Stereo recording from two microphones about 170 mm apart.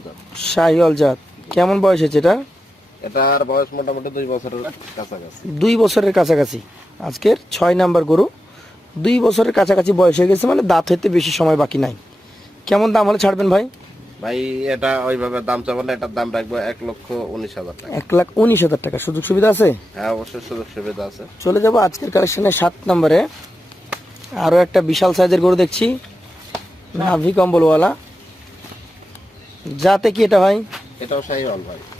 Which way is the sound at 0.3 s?
Centre (ahead or behind).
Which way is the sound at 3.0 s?
65° left (ahead or behind).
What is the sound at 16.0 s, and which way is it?
Speech, centre (ahead or behind).